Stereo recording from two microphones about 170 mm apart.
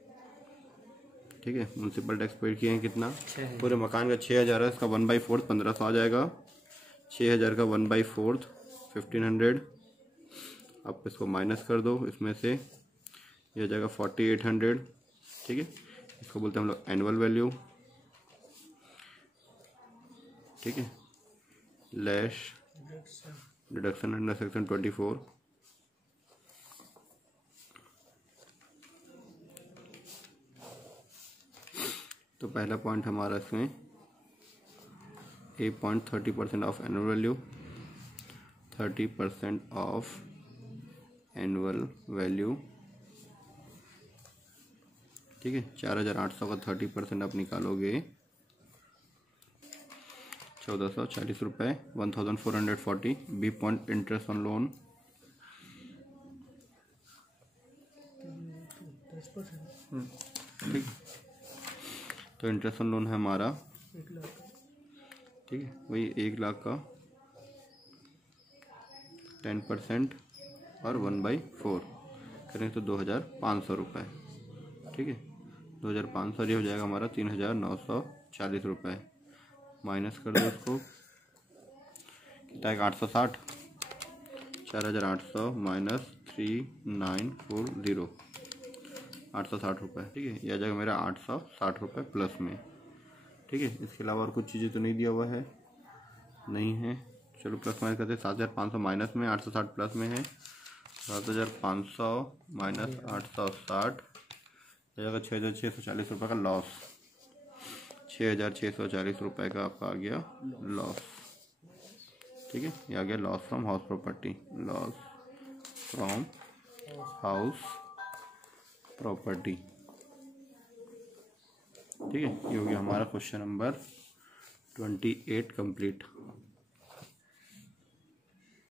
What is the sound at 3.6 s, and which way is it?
Speech, centre (ahead or behind).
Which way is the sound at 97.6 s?
5° right (ahead or behind).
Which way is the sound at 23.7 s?
5° left (ahead or behind).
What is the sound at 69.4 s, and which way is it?
Speech, centre (ahead or behind).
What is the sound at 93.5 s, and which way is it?
Speech, 15° left (ahead or behind).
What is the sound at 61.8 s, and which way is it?
Speech, centre (ahead or behind).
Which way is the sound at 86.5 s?
5° left (ahead or behind).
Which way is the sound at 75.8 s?
Centre (ahead or behind).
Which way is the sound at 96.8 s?
Centre (ahead or behind).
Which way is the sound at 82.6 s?
5° left (ahead or behind).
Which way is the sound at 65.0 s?
Centre (ahead or behind).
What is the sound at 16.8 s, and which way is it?
Speech, 5° left (ahead or behind).